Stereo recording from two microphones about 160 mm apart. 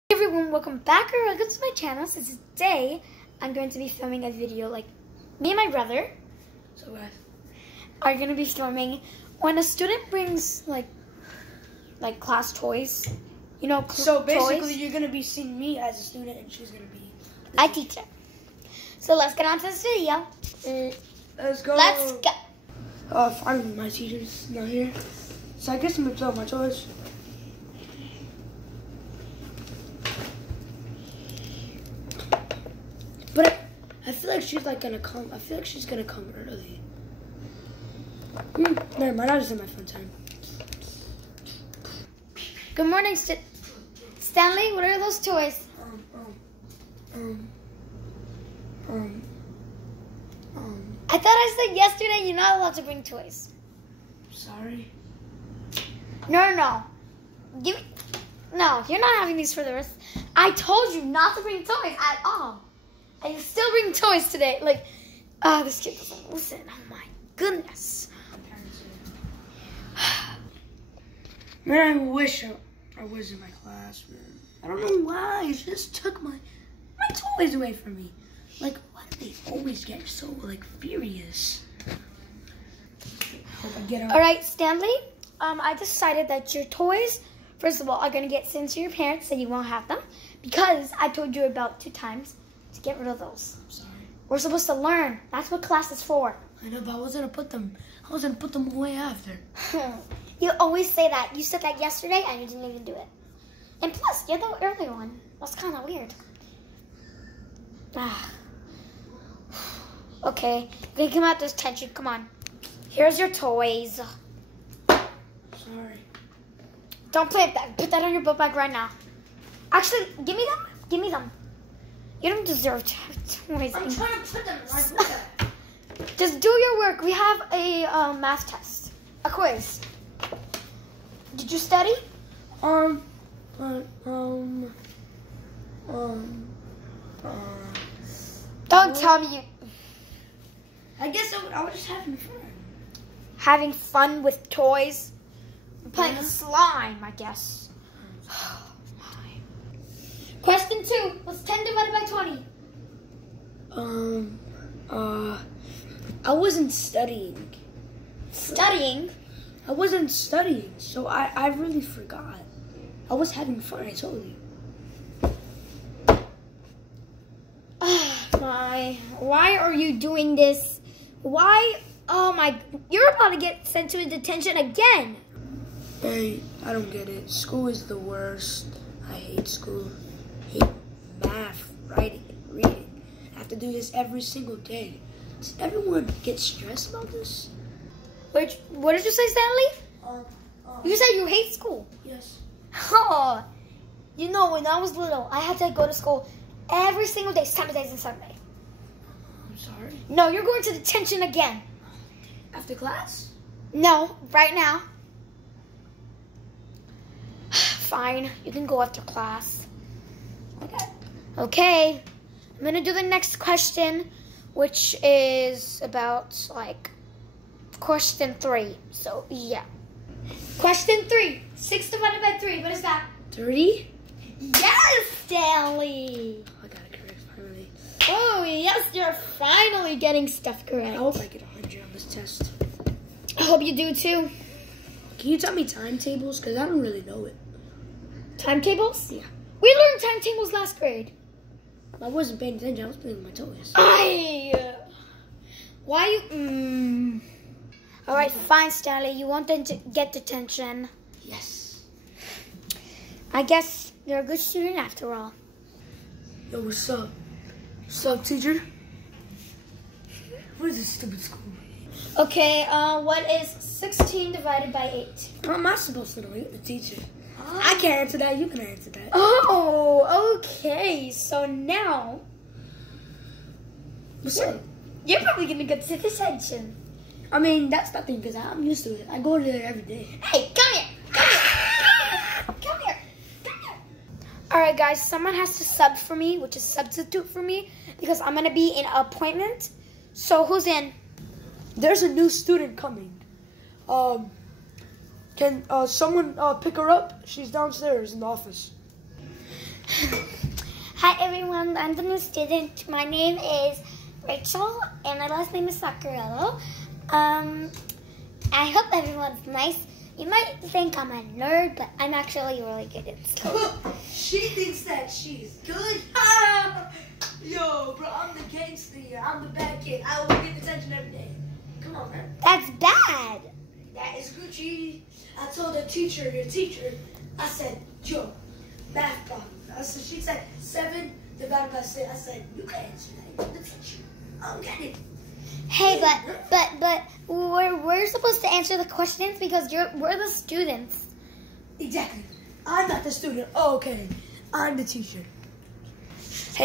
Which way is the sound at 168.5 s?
30° right (ahead or behind).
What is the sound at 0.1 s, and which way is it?
A woman's voice, 10° right (ahead or behind).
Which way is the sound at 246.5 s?
45° right (ahead or behind).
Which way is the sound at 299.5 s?
10° right (ahead or behind).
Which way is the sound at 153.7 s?
15° right (ahead or behind).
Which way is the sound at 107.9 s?
25° right (ahead or behind).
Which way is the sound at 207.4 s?
Centre (ahead or behind).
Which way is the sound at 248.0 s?
5° right (ahead or behind).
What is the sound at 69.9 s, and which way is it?
Gasp, centre (ahead or behind).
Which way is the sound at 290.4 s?
5° right (ahead or behind).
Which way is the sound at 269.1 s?
20° right (ahead or behind).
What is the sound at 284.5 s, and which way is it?
A child's voice, 5° right (ahead or behind).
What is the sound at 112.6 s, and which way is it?
A woman's voice, 10° left (ahead or behind).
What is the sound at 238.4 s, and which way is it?
A woman's voice, 35° right (ahead or behind).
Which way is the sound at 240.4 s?
40° right (ahead or behind).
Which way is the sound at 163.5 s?
Centre (ahead or behind).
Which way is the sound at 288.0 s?
20° right (ahead or behind).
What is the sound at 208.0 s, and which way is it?
A woman's voice, 10° right (ahead or behind).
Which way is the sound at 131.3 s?
20° right (ahead or behind).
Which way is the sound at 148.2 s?
10° right (ahead or behind).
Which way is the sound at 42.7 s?
10° right (ahead or behind).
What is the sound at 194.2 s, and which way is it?
A woman's voice, 15° right (ahead or behind).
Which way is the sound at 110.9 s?
30° right (ahead or behind).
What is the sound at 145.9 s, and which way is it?
A woman's voice, 15° right (ahead or behind).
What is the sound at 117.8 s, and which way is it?
Child singing, 30° right (ahead or behind).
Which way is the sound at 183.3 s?
5° right (ahead or behind).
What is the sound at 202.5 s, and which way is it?
A woman's voice, 10° right (ahead or behind).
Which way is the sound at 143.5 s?
20° right (ahead or behind).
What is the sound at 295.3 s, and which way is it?
A woman's voice, 5° right (ahead or behind).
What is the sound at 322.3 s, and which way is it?
A woman's voice, 20° right (ahead or behind).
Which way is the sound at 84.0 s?
10° right (ahead or behind).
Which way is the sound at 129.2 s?
20° right (ahead or behind).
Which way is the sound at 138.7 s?
25° right (ahead or behind).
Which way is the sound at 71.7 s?
5° right (ahead or behind).